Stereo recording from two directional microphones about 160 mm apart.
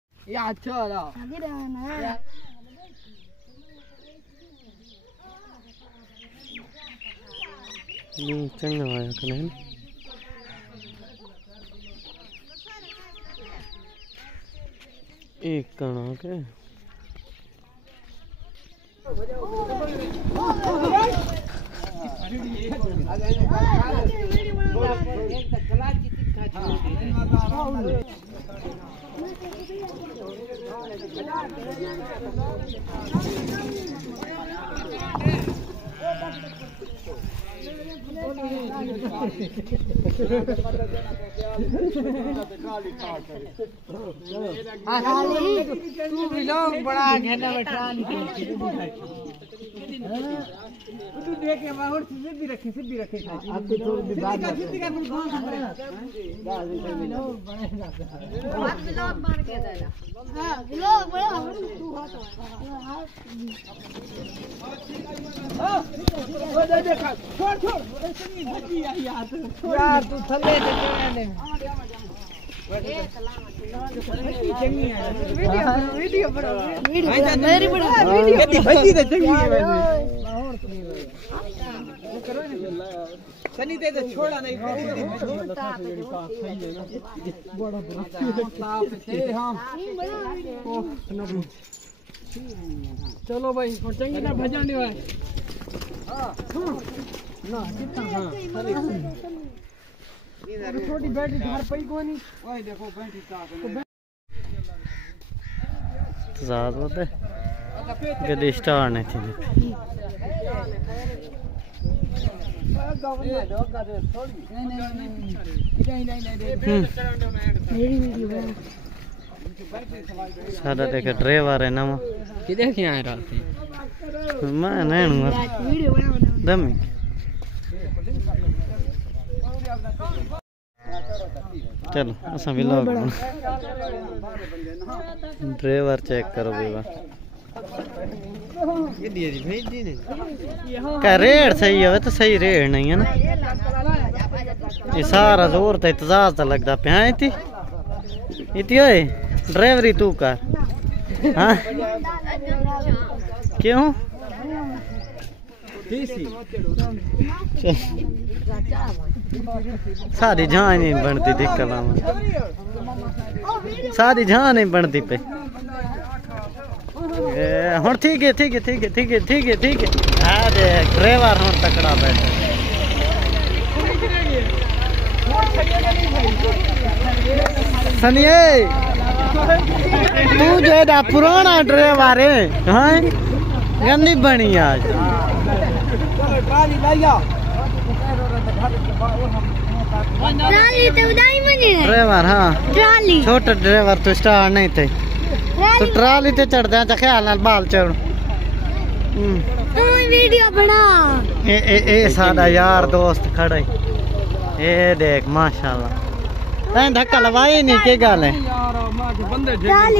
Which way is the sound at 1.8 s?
10° right (ahead or behind).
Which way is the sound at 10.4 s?
40° right (ahead or behind).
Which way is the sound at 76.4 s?
35° left (ahead or behind).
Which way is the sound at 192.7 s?
35° right (ahead or behind).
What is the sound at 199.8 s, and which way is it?
Speech, 85° right.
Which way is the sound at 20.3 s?
15° right (ahead or behind).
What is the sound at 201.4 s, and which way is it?
Speech, 25° right (ahead or behind).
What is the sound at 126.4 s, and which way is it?
Speech, 20° right (ahead or behind).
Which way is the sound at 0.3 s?
40° right (ahead or behind).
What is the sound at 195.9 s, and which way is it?
Speech, 20° right (ahead or behind).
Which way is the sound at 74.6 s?
30° left (ahead or behind).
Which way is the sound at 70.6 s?
5° right (ahead or behind).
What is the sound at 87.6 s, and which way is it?
Speech, 30° left (ahead or behind).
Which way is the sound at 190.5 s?
90° right.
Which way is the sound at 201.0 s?
50° right (ahead or behind).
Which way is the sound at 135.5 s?
Centre (ahead or behind).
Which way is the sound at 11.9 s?
55° right (ahead or behind).